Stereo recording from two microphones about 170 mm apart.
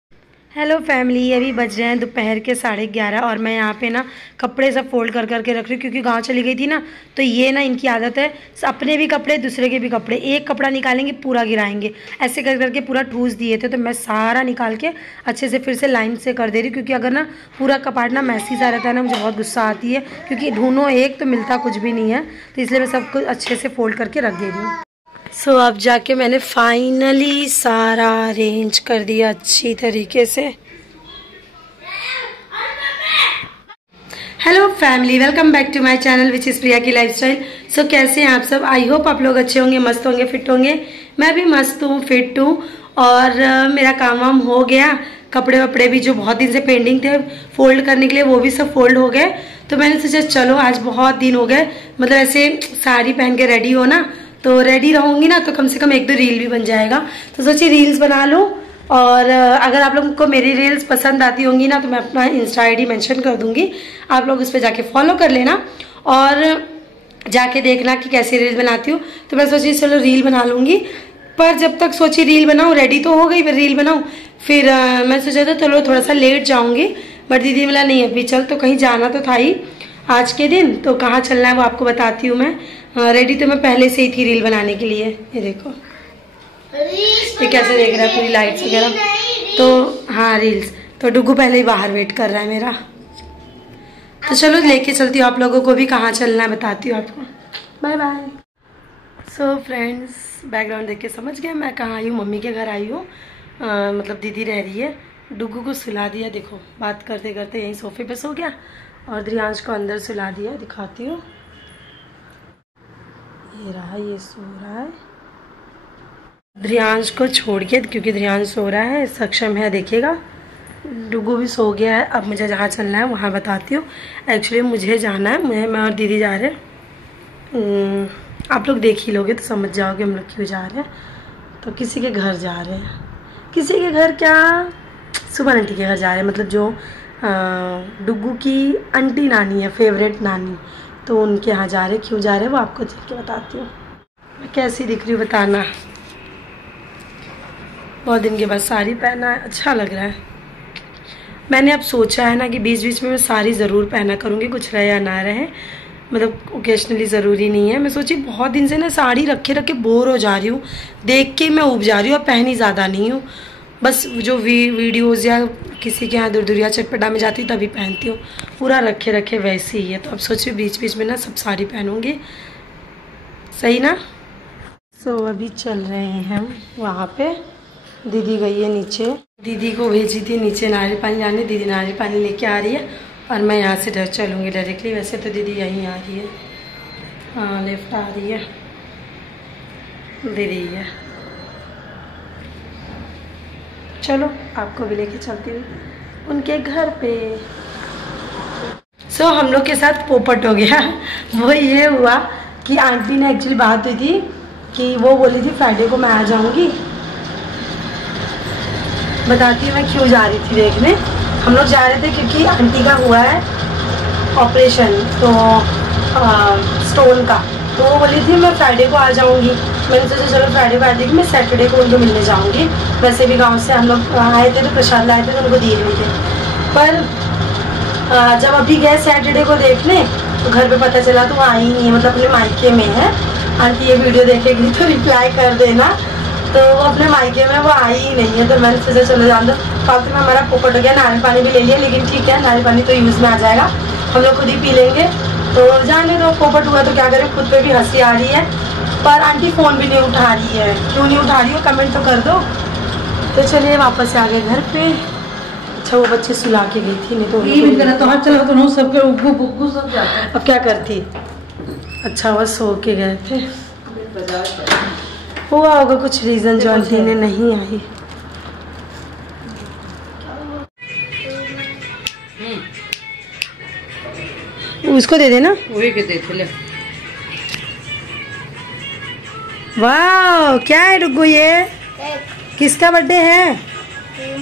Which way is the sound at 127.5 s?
10° right (ahead or behind).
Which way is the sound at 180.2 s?
10° left (ahead or behind).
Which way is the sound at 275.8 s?
50° right (ahead or behind).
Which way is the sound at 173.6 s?
Centre (ahead or behind).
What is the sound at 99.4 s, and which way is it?
A woman's voice, 5° right (ahead or behind).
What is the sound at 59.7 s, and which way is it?
A woman's voice, 5° right (ahead or behind).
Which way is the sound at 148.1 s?
5° left (ahead or behind).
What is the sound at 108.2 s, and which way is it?
A woman's voice, 10° right (ahead or behind).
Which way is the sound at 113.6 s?
20° right (ahead or behind).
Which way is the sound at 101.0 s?
10° left (ahead or behind).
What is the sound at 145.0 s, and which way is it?
A woman's voice, 5° right (ahead or behind).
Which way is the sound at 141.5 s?
20° right (ahead or behind).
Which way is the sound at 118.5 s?
10° right (ahead or behind).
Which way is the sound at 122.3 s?
15° right (ahead or behind).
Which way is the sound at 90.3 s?
5° right (ahead or behind).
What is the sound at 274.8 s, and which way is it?
Speech, 25° right (ahead or behind).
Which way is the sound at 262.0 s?
15° right (ahead or behind).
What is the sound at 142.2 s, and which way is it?
A woman's voice, 20° right (ahead or behind).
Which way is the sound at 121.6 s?
Centre (ahead or behind).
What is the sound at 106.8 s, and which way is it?
A woman's voice, 15° left (ahead or behind).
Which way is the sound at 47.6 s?
5° right (ahead or behind).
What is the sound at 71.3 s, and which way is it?
Speech, 5° left (ahead or behind).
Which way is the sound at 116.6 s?
5° right (ahead or behind).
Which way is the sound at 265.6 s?
15° right (ahead or behind).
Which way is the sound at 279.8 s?
10° left (ahead or behind).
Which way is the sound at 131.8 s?
15° right (ahead or behind).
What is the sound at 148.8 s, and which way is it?
Speech, 5° right (ahead or behind).